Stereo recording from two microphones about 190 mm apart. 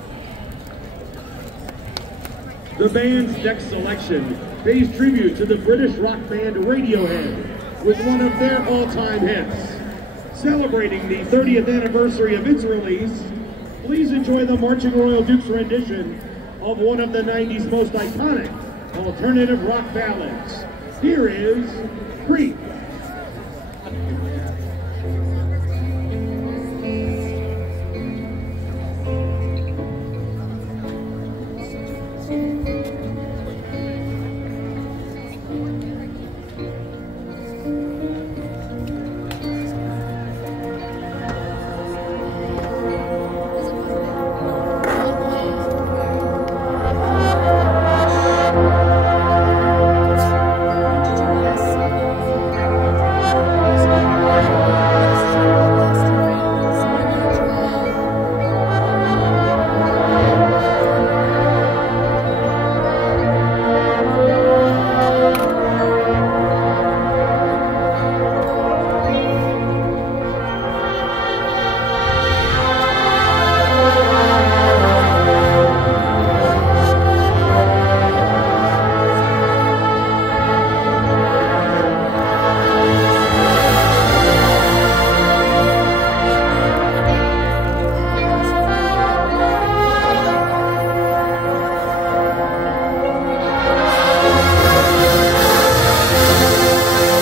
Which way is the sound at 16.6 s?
45° right (ahead or behind).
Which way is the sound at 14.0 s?
50° right (ahead or behind).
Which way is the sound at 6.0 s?
60° right (ahead or behind).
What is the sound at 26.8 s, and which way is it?
Music, 20° right (ahead or behind).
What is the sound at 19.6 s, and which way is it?
Speech, 50° right (ahead or behind).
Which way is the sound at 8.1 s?
50° right (ahead or behind).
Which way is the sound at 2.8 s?
60° right (ahead or behind).